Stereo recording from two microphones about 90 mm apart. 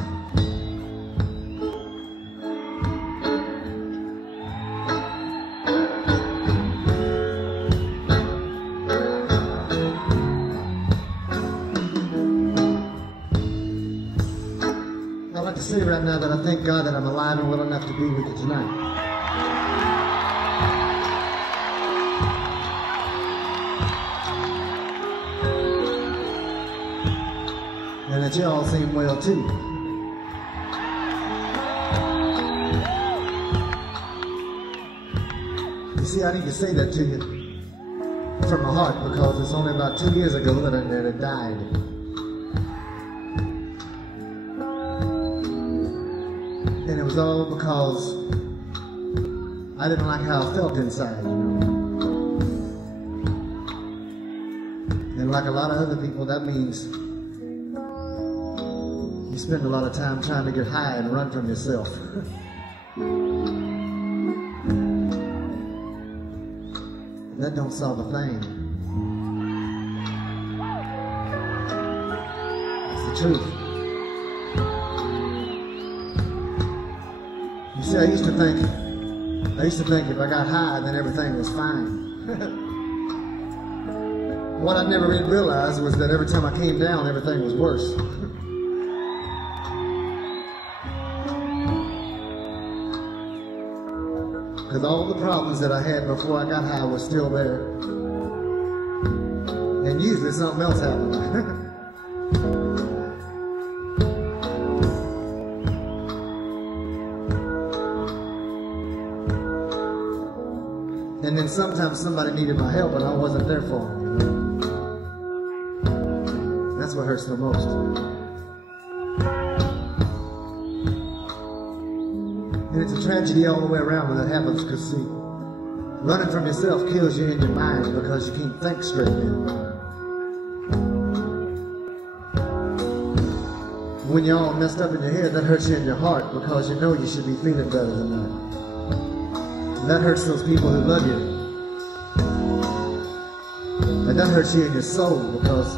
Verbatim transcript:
Say right now that I thank God that I'm alive and well enough to be with you tonight. And that you all seem well too. You see, I need to say that to you from my heart because it's only about two years ago that I nearly died. And it was all because I didn't like how I felt inside, you know. And like a lot of other people, that means you spend a lot of time trying to get high and run from yourself. And that don't solve a thing. It's the truth. See, I used to think, I used to think if I got high, then everything was fine. What I never really realized was that every time I came down, everything was worse. Because all the problems that I had before I got high were still there. And usually something else happened. And then sometimes somebody needed my help and I wasn't there for them. You know? That's what hurts the most. And it's a tragedy all the way around when that happens because, see, running from yourself kills you in your mind because you can't think straight then. When you're all messed up in your head, that hurts you in your heart because you know you should be feeling better than that. And that hurts those people who love you. And that hurts you in your soul because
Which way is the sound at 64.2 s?
35° left (ahead or behind).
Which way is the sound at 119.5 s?
50° left (ahead or behind).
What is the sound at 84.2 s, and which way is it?
Speech, 50° left (ahead or behind).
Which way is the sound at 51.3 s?
50° left (ahead or behind).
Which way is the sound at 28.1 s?
50° left (ahead or behind).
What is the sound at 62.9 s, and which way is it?
Music, 50° left (ahead or behind).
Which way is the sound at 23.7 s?
40° left (ahead or behind).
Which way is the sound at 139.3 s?
40° left (ahead or behind).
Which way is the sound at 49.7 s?
50° left (ahead or behind).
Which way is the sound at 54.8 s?
40° left (ahead or behind).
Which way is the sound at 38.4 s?
40° left (ahead or behind).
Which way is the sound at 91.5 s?
55° left (ahead or behind).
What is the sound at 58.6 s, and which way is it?
Music, 50° left (ahead or behind).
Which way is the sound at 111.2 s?
45° left (ahead or behind).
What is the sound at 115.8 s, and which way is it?
Music, 40° left (ahead or behind).